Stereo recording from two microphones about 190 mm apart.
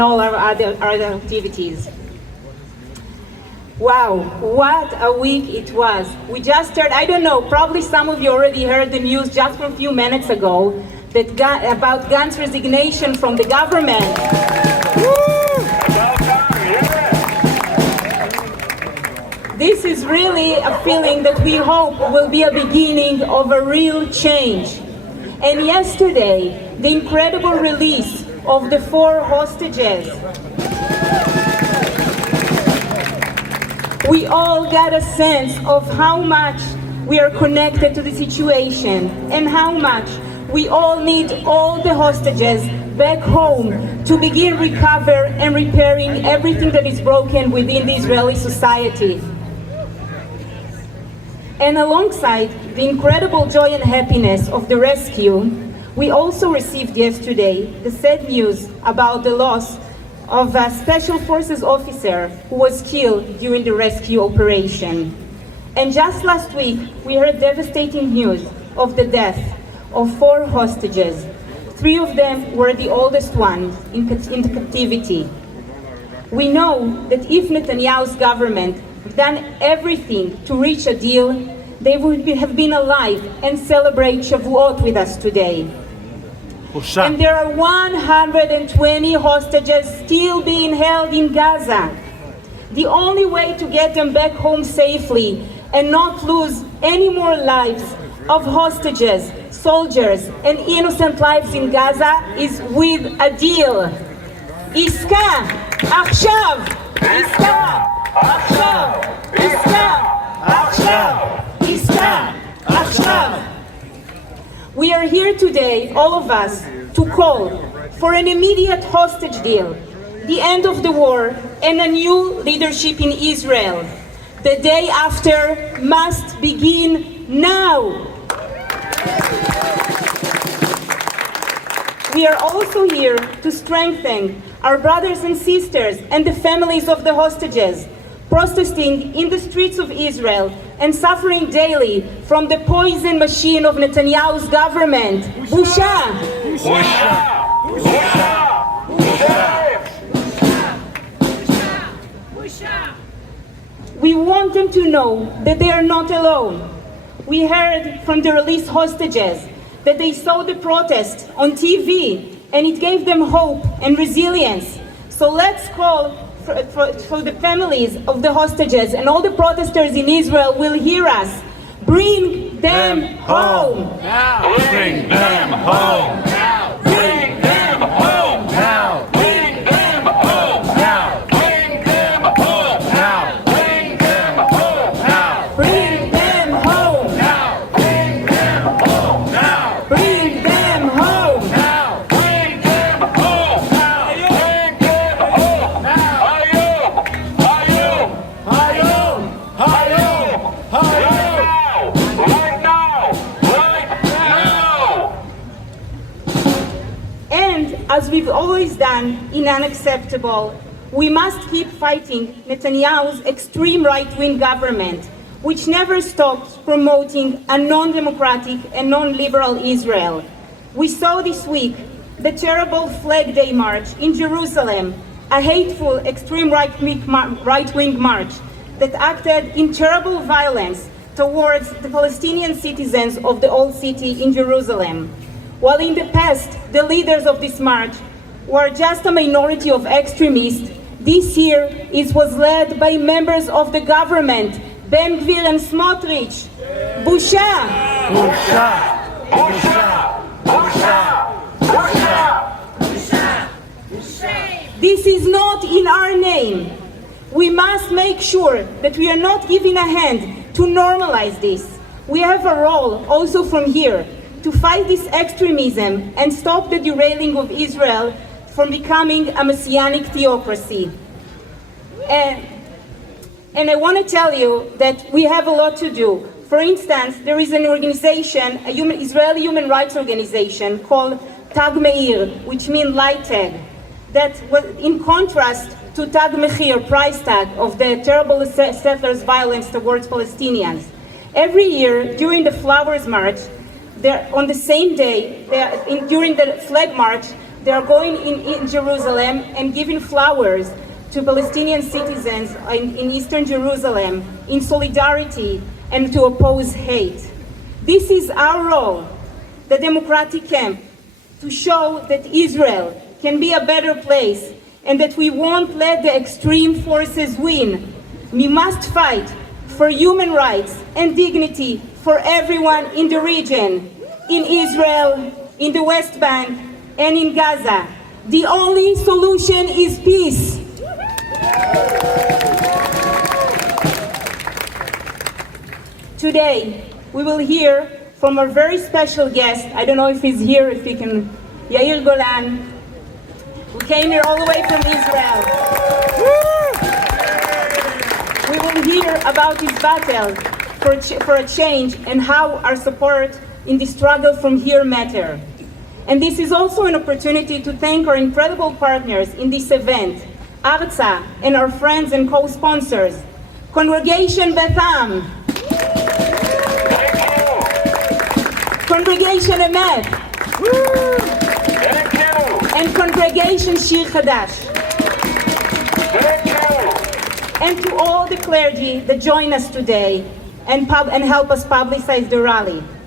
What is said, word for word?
all our other, other activities. Wow, what a week it was. We just started, I don't know, probably some of you already heard the news just from a few minutes ago that Gun, about Gantz resignation from the government. This is really a feeling that we hope will be a beginning of a real change. And yesterday, the incredible release of the four hostages. We all got a sense of how much we are connected to the situation and how much we all need all the hostages back home to begin recover and repairing everything that is broken within the Israeli society. And alongside the incredible joy and happiness of the rescue, we also received yesterday the sad news about the loss of a Special Forces officer who was killed during the rescue operation. And just last week, we heard devastating news of the death of four hostages. Three of them were the oldest ones in, in captivity. We know that if Netanyahu's government had done everything to reach a deal, they would be, have been alive and celebrate Shavuot with us today. And there are one hundred twenty hostages still being held in Gaza. The only way to get them back home safely and not lose any more lives of hostages, soldiers, and innocent lives in Gaza is with a deal. Iska, Achshav, Iska, Achshav, Iska, Achshav, Iska, Achshav. We are here today, all of us, to call for an immediate hostage deal, the end of the war, and a new leadership in Israel. The day after must begin now. We are also here to strengthen our brothers and sisters and the families of the hostages, protesting in the streets of Israel and suffering daily from the poison machine of Netanyahu's government. Busha! Busha! Busha! Busha! We want them to know that they are not alone. We heard from the released hostages that they saw the protest on T V and it gave them hope and resilience. So let's call For, for, for the families of the hostages and all the protesters in Israel will hear us. Bring them, them home. home. Now. Bring them home. Now. Bring them home. Now. Bring them home. Now. Bring them home. Now. Bring them home. Now. Bring them home. Now. Bring them home. Now. Bring them home. Now. Bring them home. Now. Bring them home. Now. And as we've always done in Unacceptable, we must keep fighting Netanyahu's extreme right-wing government, which never stops promoting a non-democratic and non-liberal Israel. We saw this week the terrible Flag Day March in Jerusalem, a hateful extreme right-wing march that acted in terrible violence towards the Palestinian citizens of the Old City in Jerusalem. While in the past, the leaders of this march were just a minority of extremists, this year it was led by members of the government, Ben Gvir and Smotrich. Busha! Busha! Busha! Busha! Busha! Busha! This is not in our name. We must make sure that we are not giving a hand to normalize this. We have a role also from here to fight this extremism and stop the derailing of Israel from becoming a messianic theocracy. And, and I want to tell you that we have a lot to do. For instance, there is an organization, a human, Israeli human rights organization called Tag Meir, which means light tag, that was in contrast to Tag Mechir, price tag, of the terrible settlers' violence towards Palestinians. Every year, during the Flowers March, on the same day, in, during the Flag March, they are going in, in Jerusalem and giving flowers to Palestinian citizens in, in Eastern Jerusalem in solidarity and to oppose hate. This is our role, the democratic camp, to show that Israel can be a better place and that we won't let the extreme forces win. We must fight for human rights and dignity for everyone in the region, in Israel, in the West Bank, and in Gaza. The only solution is peace. Today, we will hear from our very special guest. I don't know if he's here, if he can, Yair Golan, who came here all the way from Israel. We will hear about his battle for, ch- for a change and how our support in the struggle from here matter. And this is also an opportunity to thank our incredible partners in this event, Arza, and our friends and co-sponsors, Congregation Beth Am, Congregation Emet, and Congregation Shir Chadash. And to all the clergy that join us today and, pub- and help us publicize the rally.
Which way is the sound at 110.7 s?
10° right (ahead or behind).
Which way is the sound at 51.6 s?
15° right (ahead or behind).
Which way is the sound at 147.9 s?
35° left (ahead or behind).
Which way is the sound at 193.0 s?
30° left (ahead or behind).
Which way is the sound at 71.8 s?
15° right (ahead or behind).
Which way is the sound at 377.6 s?
15° right (ahead or behind).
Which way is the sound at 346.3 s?
Centre (ahead or behind).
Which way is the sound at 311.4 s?
15° right (ahead or behind).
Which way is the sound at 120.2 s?
10° right (ahead or behind).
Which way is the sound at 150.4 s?
25° right (ahead or behind).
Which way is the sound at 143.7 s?
15° right (ahead or behind).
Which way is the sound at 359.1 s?
15° right (ahead or behind).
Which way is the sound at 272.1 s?
15° right (ahead or behind).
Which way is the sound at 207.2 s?
15° right (ahead or behind).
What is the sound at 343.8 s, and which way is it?
A woman's voice, 15° right (ahead or behind).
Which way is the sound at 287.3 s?
15° right (ahead or behind).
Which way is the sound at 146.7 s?
35° left (ahead or behind).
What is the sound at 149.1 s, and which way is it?
Slam, 35° left (ahead or behind).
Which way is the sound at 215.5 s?
15° right (ahead or behind).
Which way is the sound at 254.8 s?
15° right (ahead or behind).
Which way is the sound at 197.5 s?
35° left (ahead or behind).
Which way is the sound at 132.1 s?
15° right (ahead or behind).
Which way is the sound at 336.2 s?
15° right (ahead or behind).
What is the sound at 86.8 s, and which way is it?
Speech, centre (ahead or behind).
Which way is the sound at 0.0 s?
15° right (ahead or behind).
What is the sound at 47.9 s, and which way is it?
A woman's voice, 15° right (ahead or behind).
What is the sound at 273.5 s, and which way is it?
A woman's voice, 15° right (ahead or behind).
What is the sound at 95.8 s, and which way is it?
A woman's voice, 15° right (ahead or behind).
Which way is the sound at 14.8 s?
Centre (ahead or behind).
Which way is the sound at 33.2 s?
50° right (ahead or behind).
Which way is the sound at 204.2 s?
30° left (ahead or behind).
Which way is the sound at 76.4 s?
15° right (ahead or behind).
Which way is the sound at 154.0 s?
15° right (ahead or behind).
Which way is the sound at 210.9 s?
15° right (ahead or behind).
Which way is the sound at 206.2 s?
25° right (ahead or behind).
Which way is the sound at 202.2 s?
35° left (ahead or behind).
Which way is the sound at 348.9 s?
15° right (ahead or behind).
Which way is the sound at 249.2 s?
35° left (ahead or behind).